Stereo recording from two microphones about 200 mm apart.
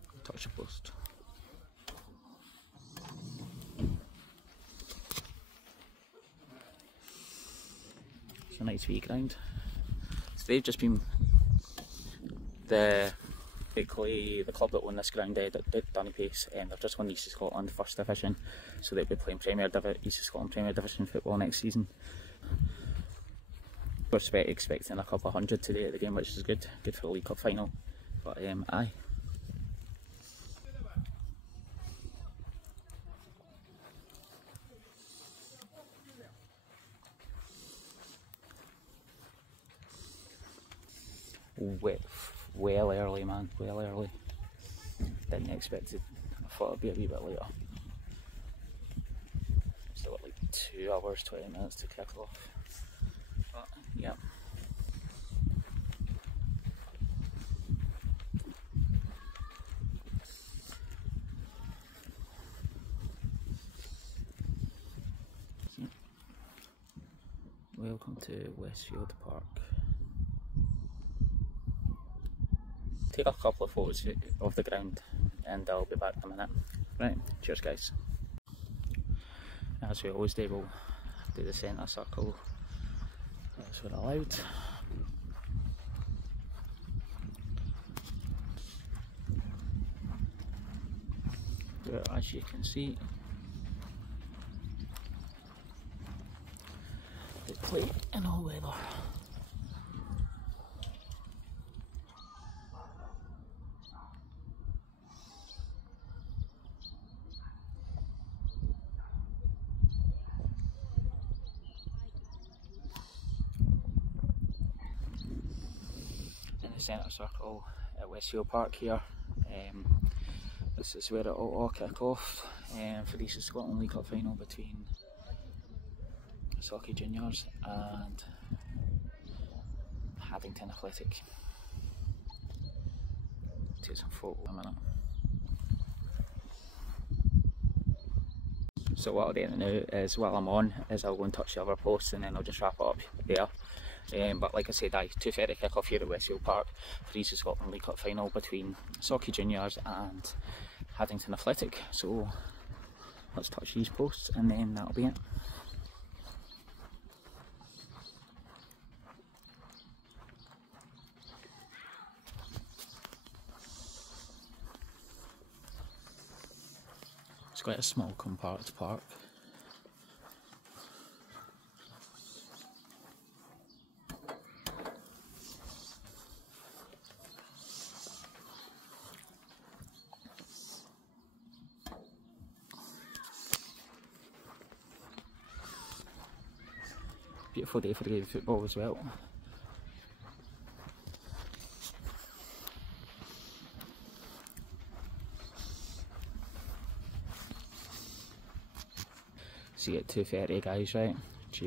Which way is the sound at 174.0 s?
Centre (ahead or behind).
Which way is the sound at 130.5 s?
5° right (ahead or behind).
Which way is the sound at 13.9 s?
20° right (ahead or behind).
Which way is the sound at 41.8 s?
15° right (ahead or behind).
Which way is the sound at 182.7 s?
15° left (ahead or behind).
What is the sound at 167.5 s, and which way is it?
Speech, centre (ahead or behind).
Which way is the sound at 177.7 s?
Centre (ahead or behind).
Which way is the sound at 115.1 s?
Centre (ahead or behind).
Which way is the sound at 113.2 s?
Centre (ahead or behind).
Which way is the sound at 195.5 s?
5° left (ahead or behind).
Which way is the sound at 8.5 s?
10° right (ahead or behind).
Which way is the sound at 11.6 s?
5° right (ahead or behind).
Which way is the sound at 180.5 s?
15° left (ahead or behind).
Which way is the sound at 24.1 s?
15° right (ahead or behind).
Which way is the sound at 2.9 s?
15° right (ahead or behind).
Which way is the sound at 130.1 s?
5° right (ahead or behind).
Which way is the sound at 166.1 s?
15° left (ahead or behind).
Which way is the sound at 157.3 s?
10° right (ahead or behind).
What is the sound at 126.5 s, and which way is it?
Speech, 10° right (ahead or behind).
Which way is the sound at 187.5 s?
10° right (ahead or behind).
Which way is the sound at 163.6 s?
Centre (ahead or behind).